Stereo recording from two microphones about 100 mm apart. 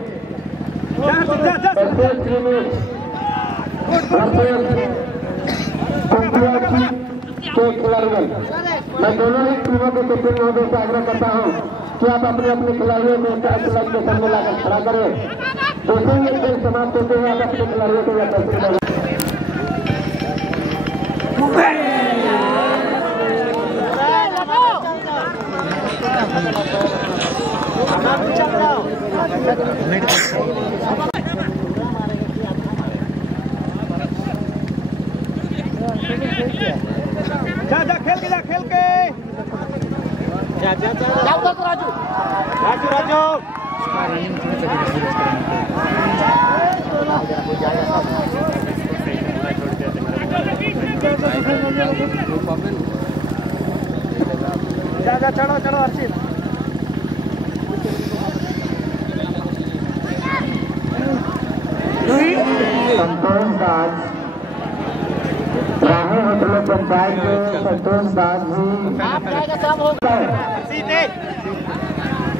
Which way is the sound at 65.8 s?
25° right (ahead or behind).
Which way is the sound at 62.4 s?
40° right (ahead or behind).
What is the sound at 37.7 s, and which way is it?
Vehicle, 35° left (ahead or behind).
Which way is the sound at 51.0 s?
25° right (ahead or behind).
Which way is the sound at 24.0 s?
25° left (ahead or behind).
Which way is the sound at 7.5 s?
50° right (ahead or behind).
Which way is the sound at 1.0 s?
25° left (ahead or behind).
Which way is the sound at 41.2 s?
40° left (ahead or behind).